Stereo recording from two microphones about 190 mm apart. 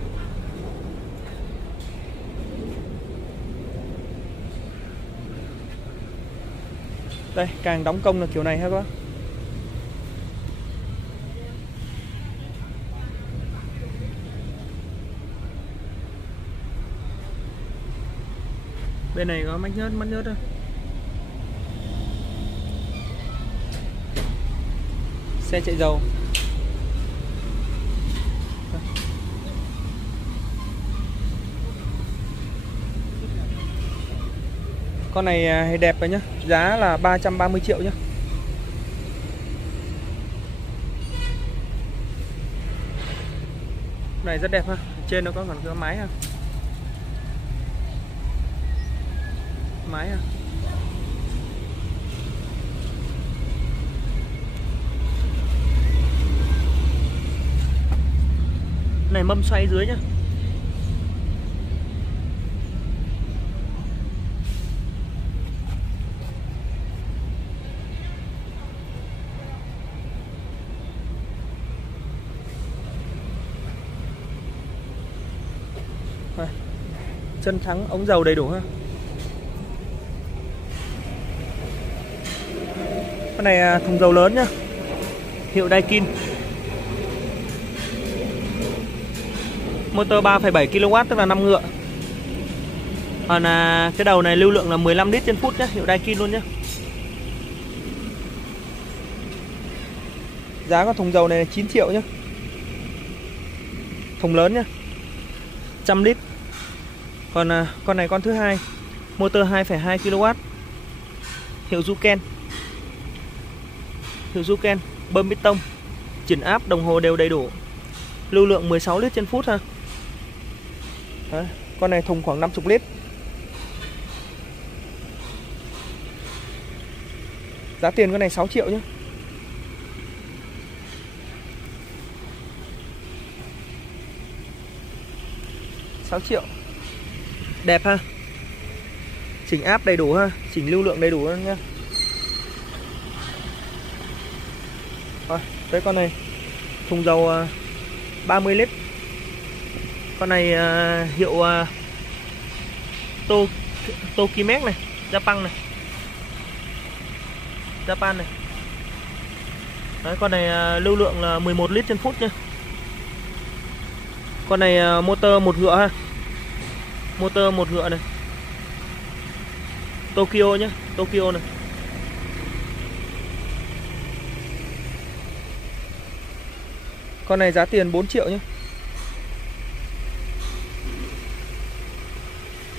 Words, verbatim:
Đây, càng đóng công là kiểu này ha các bác. Bên này có mắt nhớt, mắt nhớt thôi. Xe chạy dầu. Con này đẹp rồi nhá, giá là ba trăm ba mươi triệu nhá. Này rất đẹp ha, trên nó có còn cái máy ha. Máy ha. Này mâm xoay dưới nhá. Chân thắng, ống dầu đầy đủ ha. Con này thùng dầu lớn nhá, hiệu Daikin. Motor ba phẩy bảy ki lô oát tức là năm ngựa. Còn à, cái đầu này lưu lượng là mười lăm lít trên phút nhá, hiệu Daikin luôn nhá. Giá con thùng dầu này là chín triệu nhá. Thùng lớn nhá, một trăm lít. Còn à, con này con thứ hai, motor hai phẩy hai ki lô oát, hiệu Juken. Hiệu Juken, bơm bít tông, chỉnh áp, đồng hồ đều đầy đủ. Lưu lượng mười sáu lít trên phút ha. Đấy, con này thùng khoảng năm mươi lít. Giá tiền con này sáu triệu nhé. sáu triệu. Đẹp ha. Chỉnh áp đầy đủ ha, chỉnh lưu lượng đầy đủ nhá. Rồi, tới con này, thùng dầu ba mươi lít. Con này uh, hiệu uh, to, Tokimex này, Japan này. Japan này. Đấy, con này uh, lưu lượng là mười một lít trên phút nhá. Con này uh, motor một ngựa ha. Motor một ngựa này. Tokyo nhá, Tokyo này. Con này giá tiền bốn triệu nhé.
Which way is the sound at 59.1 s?
5° left (ahead or behind).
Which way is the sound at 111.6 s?
Centre (ahead or behind).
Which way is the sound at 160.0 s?
10° left (ahead or behind).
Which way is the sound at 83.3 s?
15° left (ahead or behind).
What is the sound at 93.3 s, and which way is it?
Speech, centre (ahead or behind).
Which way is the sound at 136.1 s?
10° left (ahead or behind).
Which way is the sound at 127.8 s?
Centre (ahead or behind).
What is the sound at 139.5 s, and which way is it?
Speech, 15° left (ahead or behind).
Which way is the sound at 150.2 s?
10° left (ahead or behind).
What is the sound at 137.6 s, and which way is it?
Speech, 25° left (ahead or behind).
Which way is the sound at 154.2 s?
Centre (ahead or behind).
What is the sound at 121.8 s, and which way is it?
Speech, 10° left (ahead or behind).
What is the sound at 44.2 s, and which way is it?
A man's voice, 5° left (ahead or behind).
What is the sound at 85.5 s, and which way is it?
Speech, 10° left (ahead or behind).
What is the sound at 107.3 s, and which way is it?
Speech, centre (ahead or behind).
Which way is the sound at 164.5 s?
5° left (ahead or behind).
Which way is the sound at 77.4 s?
15° left (ahead or behind).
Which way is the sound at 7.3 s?
Centre (ahead or behind).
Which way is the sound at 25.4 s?
Centre (ahead or behind).